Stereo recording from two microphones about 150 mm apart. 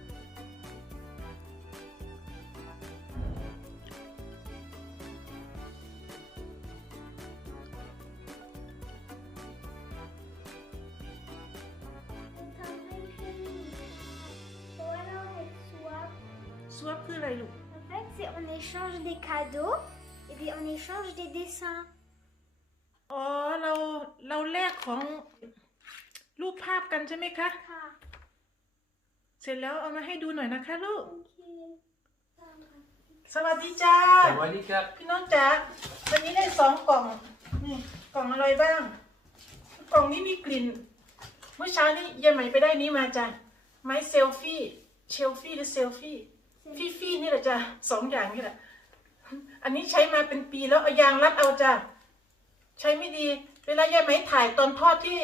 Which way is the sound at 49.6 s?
10° left (ahead or behind).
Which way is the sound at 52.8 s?
10° left (ahead or behind).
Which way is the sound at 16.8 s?
10° left (ahead or behind).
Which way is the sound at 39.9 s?
10° left (ahead or behind).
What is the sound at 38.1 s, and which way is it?
Speech, 10° left (ahead or behind).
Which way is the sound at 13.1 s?
Centre (ahead or behind).